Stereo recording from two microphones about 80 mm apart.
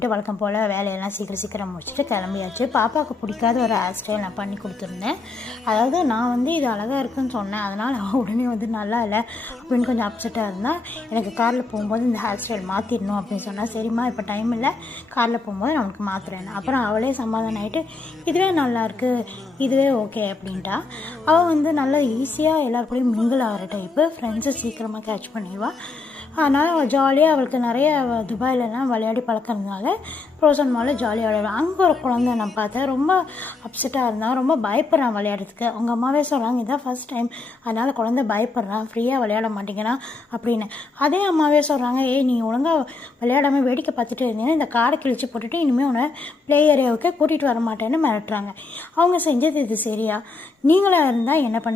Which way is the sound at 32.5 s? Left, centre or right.
Left.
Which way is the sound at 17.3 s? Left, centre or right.
Centre.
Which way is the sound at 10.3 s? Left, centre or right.
Left.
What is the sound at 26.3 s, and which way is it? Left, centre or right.
A woman's voice, centre.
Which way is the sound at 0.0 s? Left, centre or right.
Left.